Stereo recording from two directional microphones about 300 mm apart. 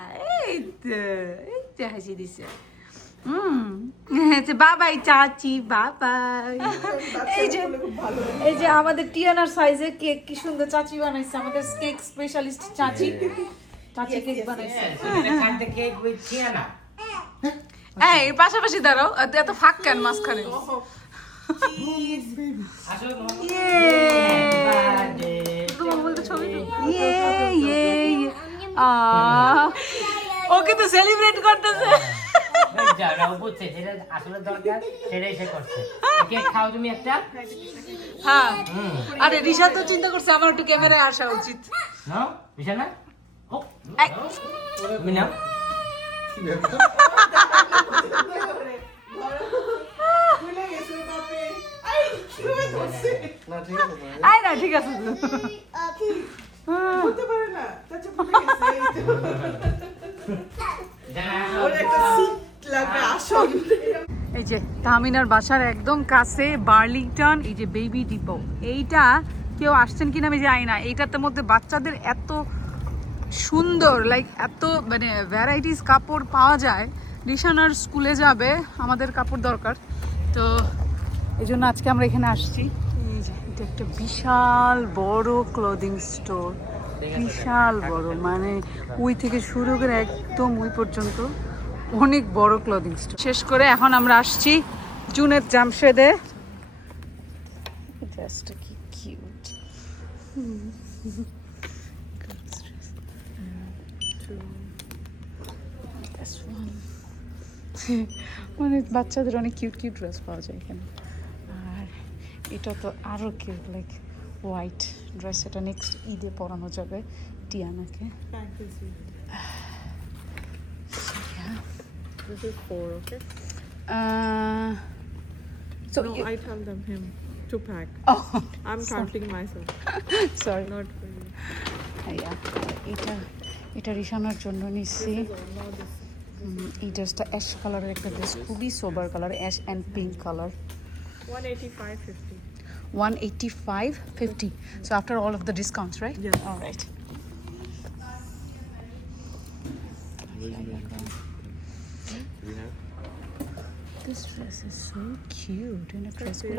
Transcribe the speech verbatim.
এই তো এই তো হাসি দিছে হুম বাবাই চাচি বাবাই এই যে এই যে আমাদের টিয়ানার সাইজে কেক কি সুন্দর চাচি বানাইছে আমাদের কেক স্পেশালিস্ট চাচি চাচি কেক বানাইছে খাতে কেক উইথ টিয়ানা এই পাশাপাশি দাঁড়াও এত ফাঁক কেন মাঝখানে ওকে তো সেলিব্রেট করতেছে আসলে দরকার সেটাই সে করছে কেক খাও তুমি একটা হ্যাঁ আরে রিশা তো চিন্তা করছে আমার একটু ক্যামেরায় আসা উচিত না রিশা না ও তুমি নাও আই না ঠিক আছে বলতে পারে না চাচা ভুলে গেছে এই যে তাহমিনার বাসার একদম কাছে বার্লিংটন এই যে বেবি ডিপো এইটা কেউ আসছেন কিনা আমি জানি না এইটার মধ্যে বাচ্চাদের এত সুন্দর লাইক এত মানে ভ্যারাইটিস কাপড় পাওয়া যায় রিশানার স্কুলে যাবে আমাদের কাপড় দরকার তো এই জন্য আজকে আমরা এখানে আসছি এই যে এটা একটা বিশাল বড় ক্লোদিং স্টোর বিশাল বড় মানে ওই থেকে শুরু করে একদম ওই পর্যন্ত অনেক বড় ক্লোদিং স্টোর শেষ করে এখন আমরা আসছি জুনের জামশেদে ড্রেসটা কি কিউট মানে বাচ্চাদের অনেক কিউট কিউট ড্রেস পাওয়া যায় এখানে আর এটা তো আরও কিউট লাইক হোয়াইট ড্রেস এটা নেক্সট ঈদে পরানো যাবে টিয়ানাকে This is four, okay? Uh, so no, you... I tell them him to pack. Oh, I'm counting myself. Sorry. Not for you. Yeah, এটা এটা রিশানার জন্য নিছি এই ড্রেসটা অ্যাশ কালারের একটা ড্রেস খুবই sober colour ash and pink colour one eighty-five fifty one eighty-five fifty so after all of the discounts right yeah all right this dress is so cute in a dress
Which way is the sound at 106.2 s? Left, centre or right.
Centre.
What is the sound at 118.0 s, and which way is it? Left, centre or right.
Speech, centre.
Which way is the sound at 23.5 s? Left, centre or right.
Centre.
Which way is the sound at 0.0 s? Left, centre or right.
Centre.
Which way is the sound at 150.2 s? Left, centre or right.
Centre.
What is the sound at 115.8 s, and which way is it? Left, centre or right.
A woman's voice, centre.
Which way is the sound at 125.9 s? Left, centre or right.
Centre.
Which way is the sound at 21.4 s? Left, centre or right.
Centre.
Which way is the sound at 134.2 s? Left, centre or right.
Centre.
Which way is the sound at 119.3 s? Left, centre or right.
Centre.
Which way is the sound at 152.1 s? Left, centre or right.
Centre.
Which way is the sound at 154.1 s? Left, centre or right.
Centre.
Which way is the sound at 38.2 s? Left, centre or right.
Centre.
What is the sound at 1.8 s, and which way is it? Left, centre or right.
A woman's voice, centre.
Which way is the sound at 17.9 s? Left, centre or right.
Centre.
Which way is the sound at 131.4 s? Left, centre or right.
Centre.